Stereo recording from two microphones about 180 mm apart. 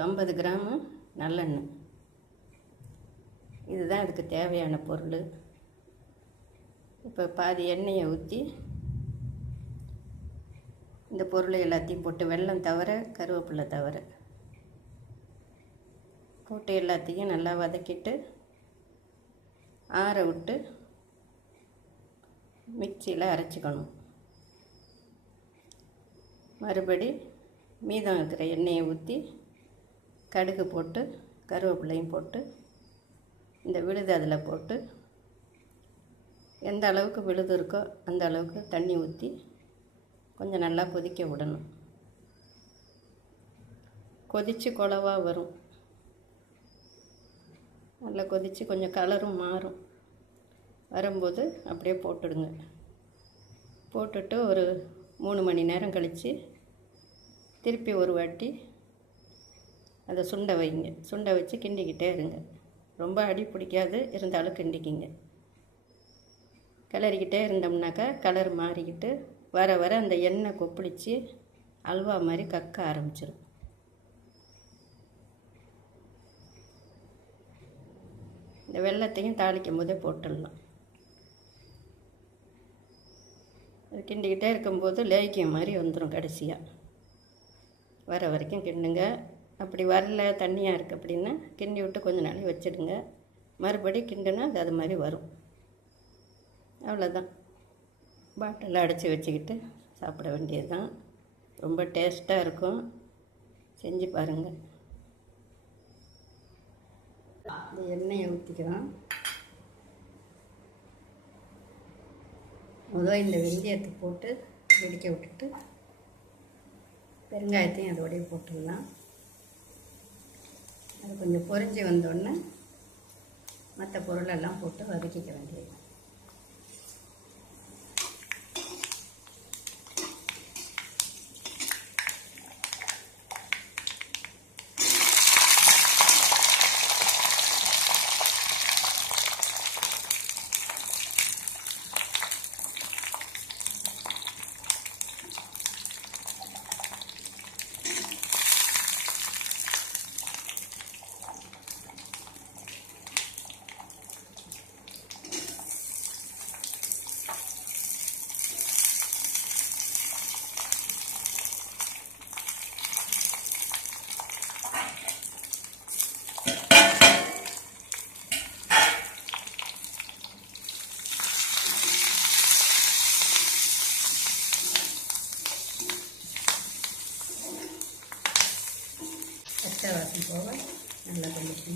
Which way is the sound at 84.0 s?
45° right (ahead or behind).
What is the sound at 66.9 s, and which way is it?
A woman's voice, 45° right (ahead or behind).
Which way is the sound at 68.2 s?
45° right (ahead or behind).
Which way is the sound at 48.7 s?
45° right (ahead or behind).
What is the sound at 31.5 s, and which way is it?
Speech, 40° right (ahead or behind).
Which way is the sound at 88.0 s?
45° right (ahead or behind).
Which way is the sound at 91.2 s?
45° right (ahead or behind).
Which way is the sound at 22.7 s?
35° right (ahead or behind).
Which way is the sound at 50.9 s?
45° right (ahead or behind).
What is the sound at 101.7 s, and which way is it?
Speech, 40° right (ahead or behind).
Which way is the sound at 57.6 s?
45° right (ahead or behind).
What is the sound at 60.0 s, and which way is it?
A woman's voice, 45° right (ahead or behind).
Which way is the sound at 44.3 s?
45° right (ahead or behind).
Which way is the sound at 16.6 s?
40° right (ahead or behind).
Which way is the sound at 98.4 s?
45° right (ahead or behind).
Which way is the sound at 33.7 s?
40° right (ahead or behind).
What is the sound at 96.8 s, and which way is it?
Speech, 45° right (ahead or behind).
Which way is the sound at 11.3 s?
40° right (ahead or behind).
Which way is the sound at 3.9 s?
40° right (ahead or behind).